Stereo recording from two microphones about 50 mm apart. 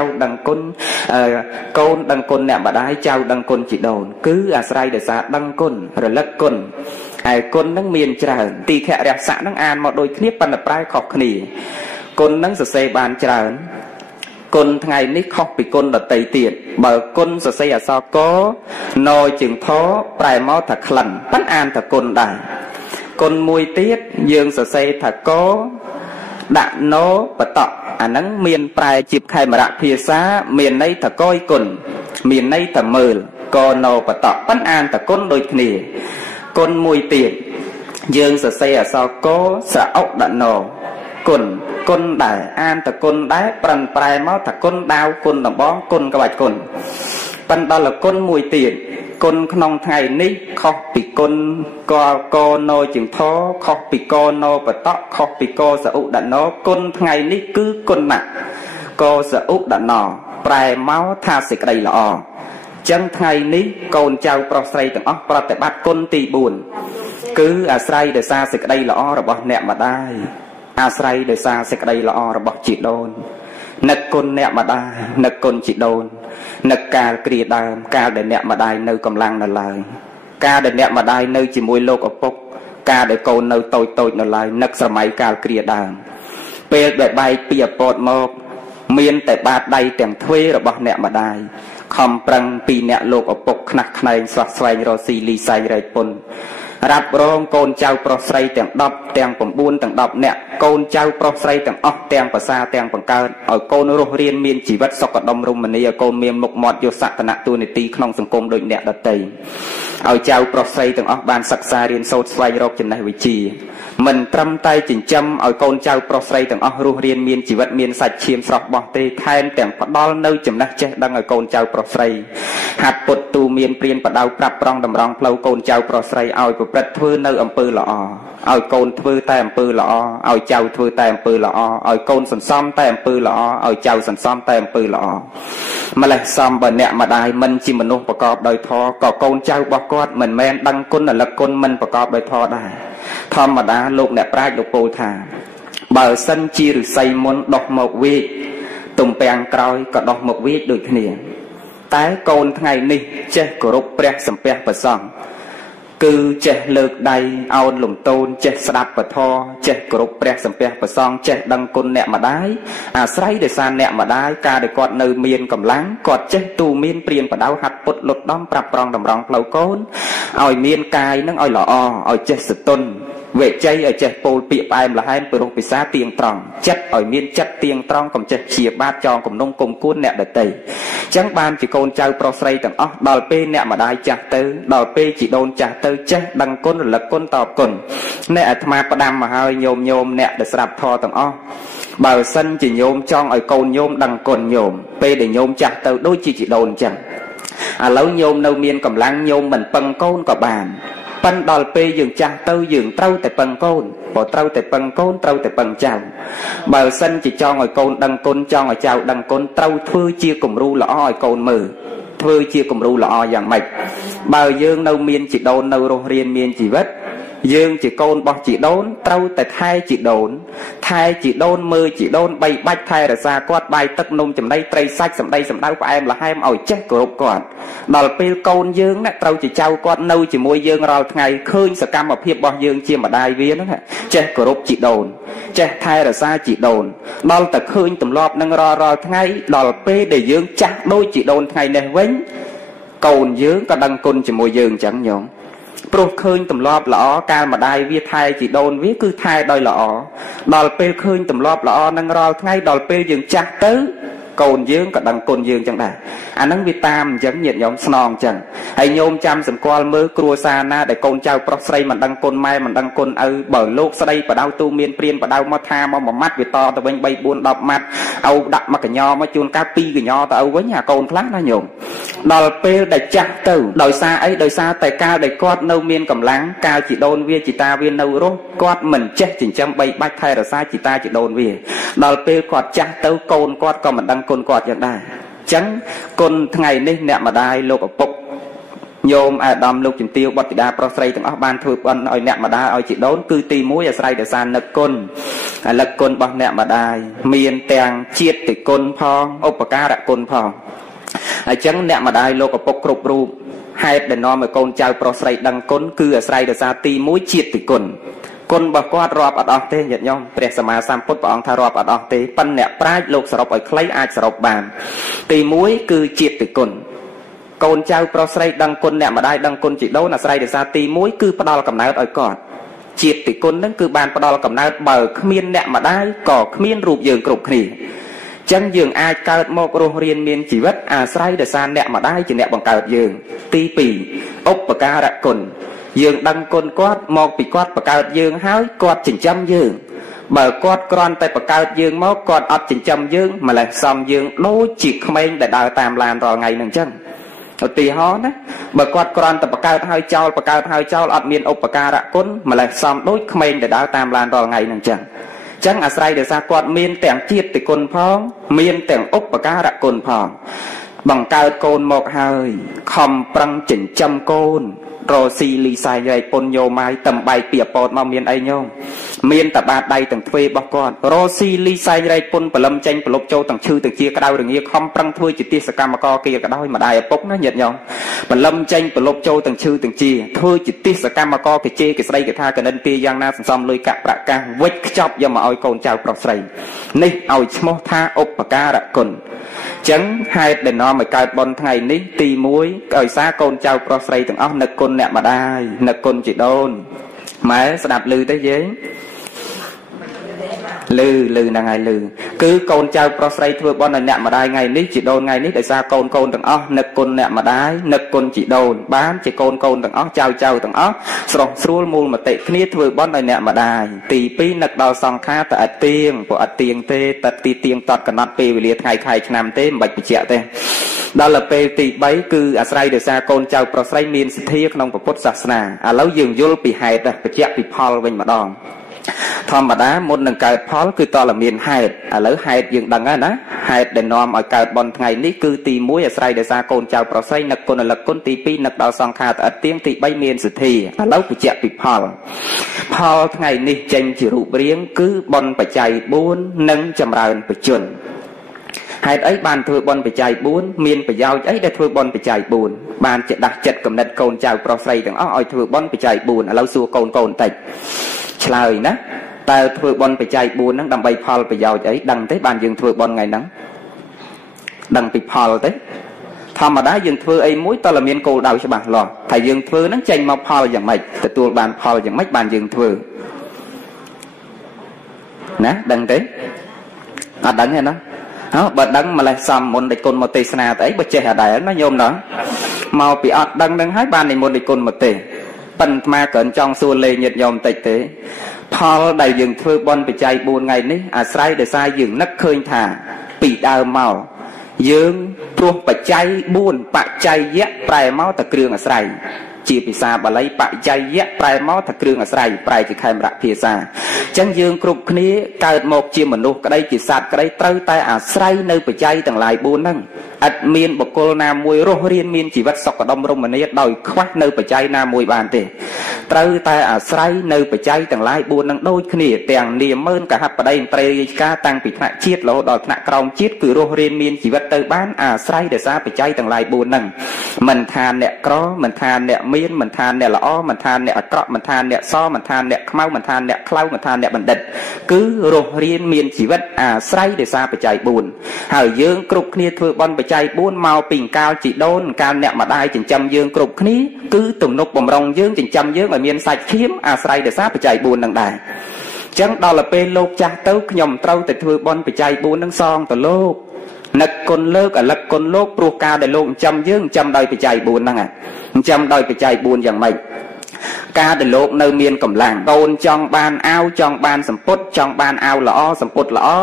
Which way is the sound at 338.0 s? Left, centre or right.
Left.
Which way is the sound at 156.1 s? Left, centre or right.
Left.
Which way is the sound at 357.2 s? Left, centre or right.
Left.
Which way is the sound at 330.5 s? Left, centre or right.
Left.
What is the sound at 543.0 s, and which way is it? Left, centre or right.
Speech, left.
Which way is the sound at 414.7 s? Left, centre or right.
Left.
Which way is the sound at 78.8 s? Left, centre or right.
Left.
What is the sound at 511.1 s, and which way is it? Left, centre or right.
Speech, left.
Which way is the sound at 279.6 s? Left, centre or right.
Left.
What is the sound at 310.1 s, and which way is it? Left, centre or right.
Speech, left.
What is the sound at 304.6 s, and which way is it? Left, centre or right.
A man's voice, left.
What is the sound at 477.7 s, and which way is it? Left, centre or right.
Music, left.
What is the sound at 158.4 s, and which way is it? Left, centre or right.
Speech, left.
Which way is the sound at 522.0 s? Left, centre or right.
Left.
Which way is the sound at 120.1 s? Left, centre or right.
Left.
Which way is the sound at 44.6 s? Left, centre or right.
Left.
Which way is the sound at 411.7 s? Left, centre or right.
Left.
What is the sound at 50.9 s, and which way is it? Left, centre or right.
Mantra, left.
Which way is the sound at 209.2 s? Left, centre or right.
Left.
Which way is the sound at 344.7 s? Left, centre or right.
Left.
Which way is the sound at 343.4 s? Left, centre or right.
Left.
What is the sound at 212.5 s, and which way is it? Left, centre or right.
Speech, left.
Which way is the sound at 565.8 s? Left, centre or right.
Left.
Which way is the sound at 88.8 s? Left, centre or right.
Left.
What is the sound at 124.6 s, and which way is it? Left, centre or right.
A man's voice, left.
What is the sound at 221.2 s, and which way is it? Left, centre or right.
Speech, left.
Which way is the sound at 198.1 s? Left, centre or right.
Left.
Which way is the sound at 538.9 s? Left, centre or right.
Left.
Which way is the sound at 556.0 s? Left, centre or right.
Left.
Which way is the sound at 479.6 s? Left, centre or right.
Left.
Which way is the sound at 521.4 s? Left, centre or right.
Left.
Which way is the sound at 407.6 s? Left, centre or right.
Left.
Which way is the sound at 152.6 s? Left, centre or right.
Left.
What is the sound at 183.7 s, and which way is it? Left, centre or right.
A man's voice, left.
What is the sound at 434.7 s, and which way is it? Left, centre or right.
Speech, left.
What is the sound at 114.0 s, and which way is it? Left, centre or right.
Speech, left.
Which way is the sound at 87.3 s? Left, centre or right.
Left.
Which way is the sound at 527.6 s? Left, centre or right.
Left.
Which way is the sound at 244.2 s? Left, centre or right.
Left.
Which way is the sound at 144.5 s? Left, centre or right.
Left.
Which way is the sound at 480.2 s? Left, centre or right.
Left.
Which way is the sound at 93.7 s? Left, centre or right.
Left.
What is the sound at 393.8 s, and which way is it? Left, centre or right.
A man's voice, left.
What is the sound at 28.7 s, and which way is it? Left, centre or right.
A man's voice, left.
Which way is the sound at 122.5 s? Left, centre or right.
Left.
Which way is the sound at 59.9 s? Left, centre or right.
Left.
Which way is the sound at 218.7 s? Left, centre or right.
Left.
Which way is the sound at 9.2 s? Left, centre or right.
Left.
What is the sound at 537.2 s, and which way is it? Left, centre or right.
A man's voice, left.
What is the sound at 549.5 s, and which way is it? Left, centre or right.
Music, left.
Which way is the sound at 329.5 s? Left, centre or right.
Left.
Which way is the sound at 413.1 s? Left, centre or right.
Left.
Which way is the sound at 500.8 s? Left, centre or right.
Left.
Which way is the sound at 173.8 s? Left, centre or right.
Left.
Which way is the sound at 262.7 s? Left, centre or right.
Left.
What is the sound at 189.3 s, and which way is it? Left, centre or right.
A man's voice, left.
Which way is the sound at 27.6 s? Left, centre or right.
Left.